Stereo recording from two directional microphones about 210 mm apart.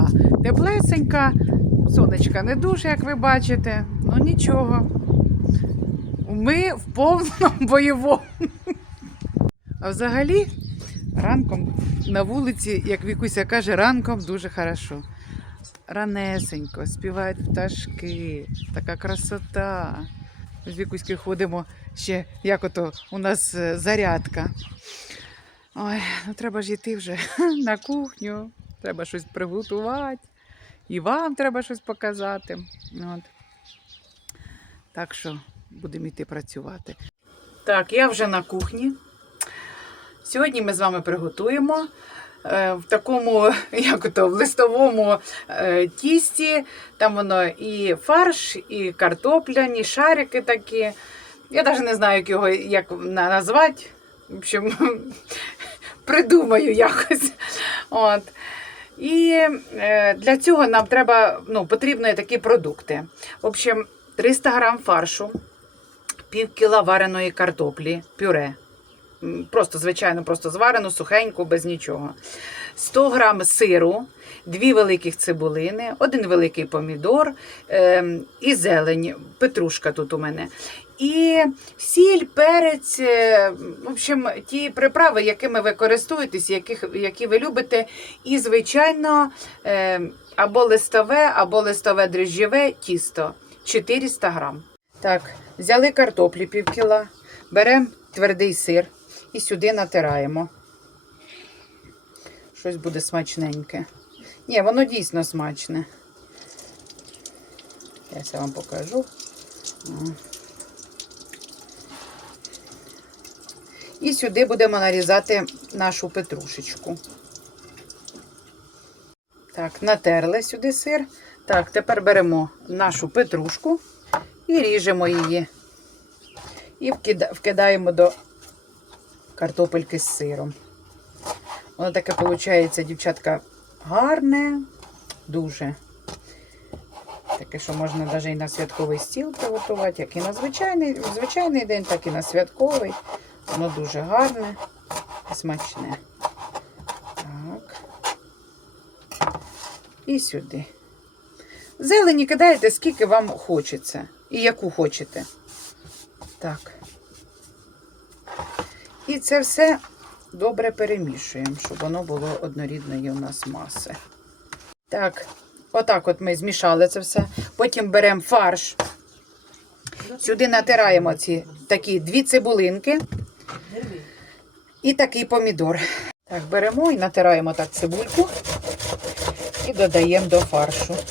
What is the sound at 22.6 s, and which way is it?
Speech, centre (ahead or behind).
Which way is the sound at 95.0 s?
10° left (ahead or behind).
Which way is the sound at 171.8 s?
5° right (ahead or behind).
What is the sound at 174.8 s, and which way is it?
Speech, 10° left (ahead or behind).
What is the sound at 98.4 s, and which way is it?
Speech, 10° left (ahead or behind).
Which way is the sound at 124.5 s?
15° left (ahead or behind).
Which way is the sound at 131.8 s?
10° left (ahead or behind).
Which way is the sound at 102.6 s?
10° left (ahead or behind).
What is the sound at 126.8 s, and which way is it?
Speech, 10° left (ahead or behind).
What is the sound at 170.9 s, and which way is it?
Speech, 15° left (ahead or behind).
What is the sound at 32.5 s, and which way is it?
Speech, 5° right (ahead or behind).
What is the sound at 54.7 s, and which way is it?
Speech, 5° left (ahead or behind).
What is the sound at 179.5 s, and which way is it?
Sawing, 10° right (ahead or behind).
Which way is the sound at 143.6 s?
10° left (ahead or behind).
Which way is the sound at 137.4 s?
10° left (ahead or behind).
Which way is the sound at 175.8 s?
Centre (ahead or behind).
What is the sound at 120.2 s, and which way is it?
Speech, 5° right (ahead or behind).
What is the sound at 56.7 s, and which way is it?
Speech, 5° left (ahead or behind).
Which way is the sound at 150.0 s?
10° left (ahead or behind).